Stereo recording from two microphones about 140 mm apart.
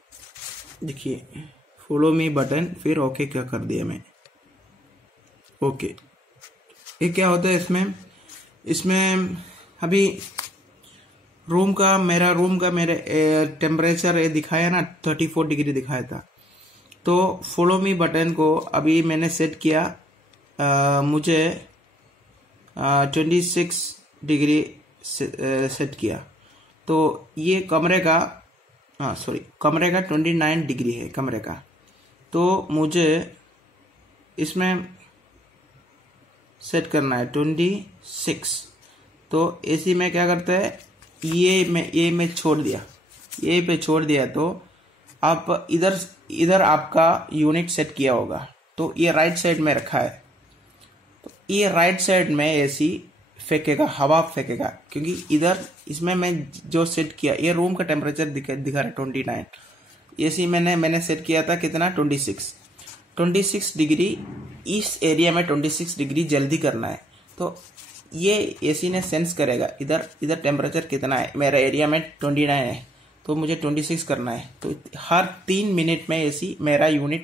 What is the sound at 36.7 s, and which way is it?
Speech, 55° right (ahead or behind).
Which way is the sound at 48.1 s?
40° right (ahead or behind).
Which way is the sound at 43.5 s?
45° right (ahead or behind).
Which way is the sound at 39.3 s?
45° right (ahead or behind).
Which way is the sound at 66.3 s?
40° right (ahead or behind).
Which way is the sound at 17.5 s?
45° right (ahead or behind).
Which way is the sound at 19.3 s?
50° right (ahead or behind).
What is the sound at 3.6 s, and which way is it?
Speech, 55° right (ahead or behind).